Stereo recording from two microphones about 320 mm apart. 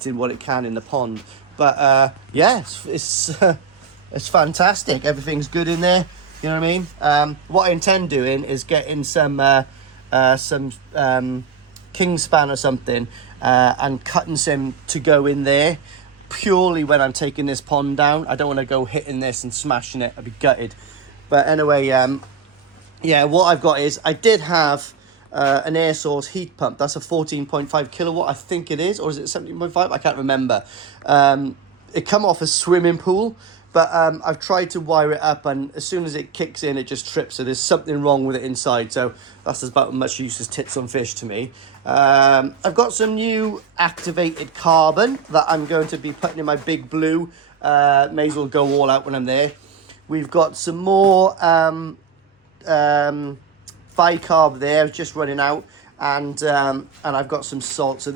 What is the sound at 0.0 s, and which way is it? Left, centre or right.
Speech, centre.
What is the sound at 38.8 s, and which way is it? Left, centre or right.
Speech, centre.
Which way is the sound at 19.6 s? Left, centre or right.
Centre.